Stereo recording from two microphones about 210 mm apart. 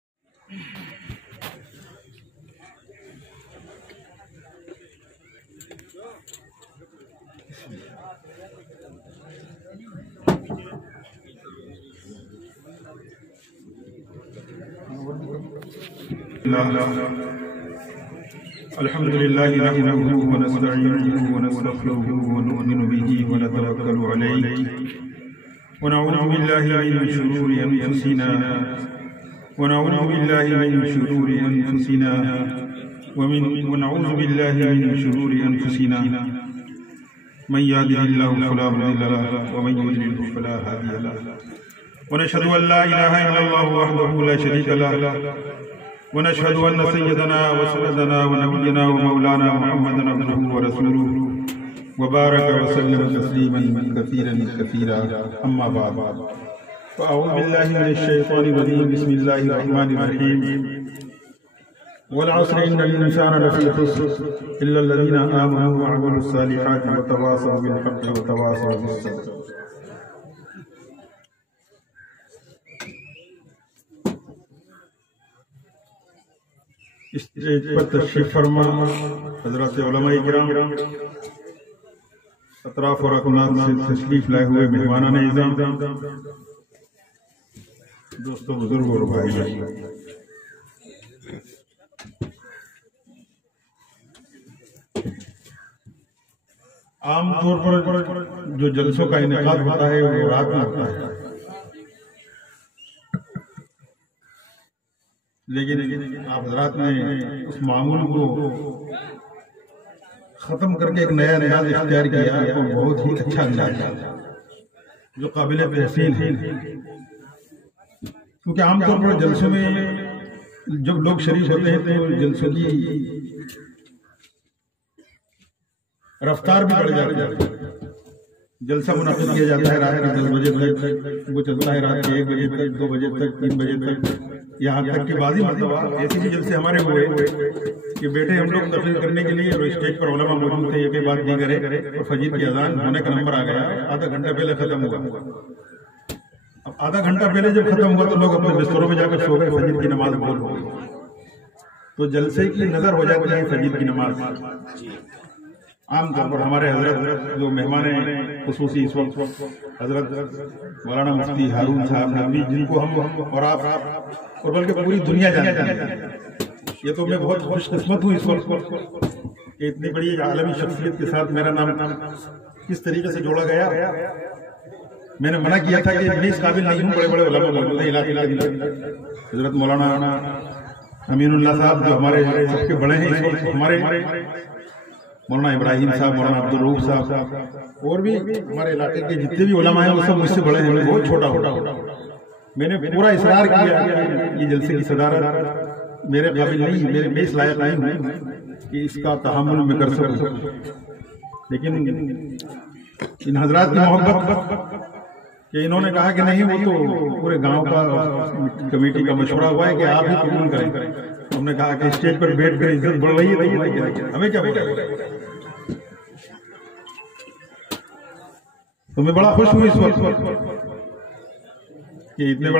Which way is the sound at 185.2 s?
55° left (ahead or behind).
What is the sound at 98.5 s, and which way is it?
A man's voice, 50° left (ahead or behind).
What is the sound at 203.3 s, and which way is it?
A man's voice, 60° left (ahead or behind).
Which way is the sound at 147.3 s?
60° left (ahead or behind).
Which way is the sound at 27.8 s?
55° left (ahead or behind).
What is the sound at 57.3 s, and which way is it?
A man's voice, 45° left (ahead or behind).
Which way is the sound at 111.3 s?
55° left (ahead or behind).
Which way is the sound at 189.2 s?
55° left (ahead or behind).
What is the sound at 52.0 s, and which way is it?
A man's voice, 45° left (ahead or behind).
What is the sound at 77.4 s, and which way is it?
A man's voice, 55° left (ahead or behind).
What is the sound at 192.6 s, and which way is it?
A man's voice, 55° left (ahead or behind).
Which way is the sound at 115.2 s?
55° left (ahead or behind).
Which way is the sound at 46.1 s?
50° left (ahead or behind).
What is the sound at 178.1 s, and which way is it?
A man's voice, 55° left (ahead or behind).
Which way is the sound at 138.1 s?
55° left (ahead or behind).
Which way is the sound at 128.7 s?
55° left (ahead or behind).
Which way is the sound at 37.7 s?
50° left (ahead or behind).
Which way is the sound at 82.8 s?
55° left (ahead or behind).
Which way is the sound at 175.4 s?
55° left (ahead or behind).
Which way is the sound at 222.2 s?
60° left (ahead or behind).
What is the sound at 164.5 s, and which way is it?
A man's voice, 55° left (ahead or behind).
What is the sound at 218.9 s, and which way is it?
A man's voice, 60° left (ahead or behind).